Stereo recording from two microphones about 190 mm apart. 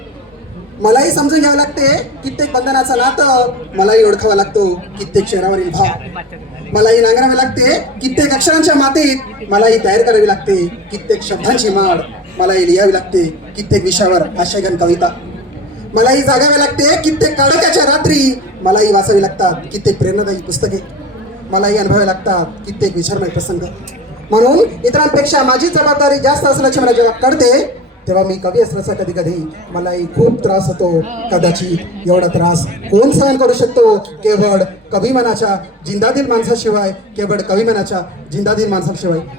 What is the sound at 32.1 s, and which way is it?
A man's voice, 55° right (ahead or behind).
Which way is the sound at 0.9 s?
55° right (ahead or behind).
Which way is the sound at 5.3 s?
45° right (ahead or behind).